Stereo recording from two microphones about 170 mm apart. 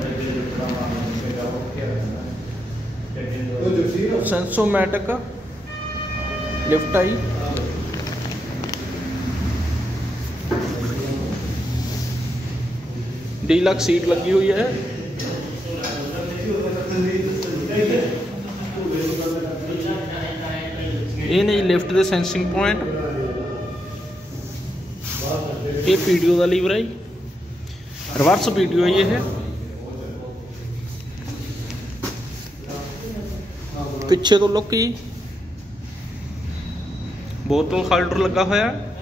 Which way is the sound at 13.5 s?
5° right (ahead or behind).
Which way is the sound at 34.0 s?
25° right (ahead or behind).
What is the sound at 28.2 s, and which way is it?
A man's voice, 5° left (ahead or behind).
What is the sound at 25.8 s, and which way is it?
A man's voice, centre (ahead or behind).